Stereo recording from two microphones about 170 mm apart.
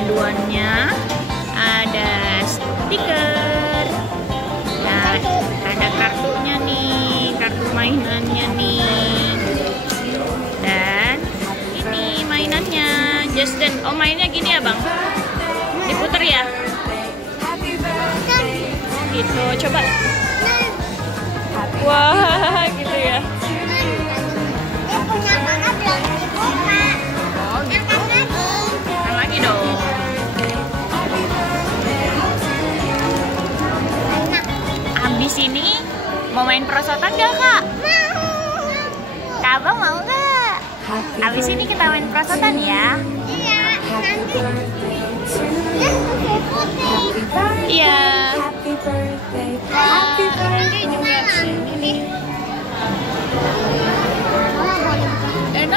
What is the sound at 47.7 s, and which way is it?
A child's voice, 35° right (ahead or behind).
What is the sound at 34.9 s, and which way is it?
Music, 10° right (ahead or behind).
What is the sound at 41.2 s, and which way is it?
A woman's voice, 15° right (ahead or behind).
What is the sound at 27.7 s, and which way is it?
Music, 25° right (ahead or behind).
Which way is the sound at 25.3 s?
10° left (ahead or behind).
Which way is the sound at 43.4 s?
5° left (ahead or behind).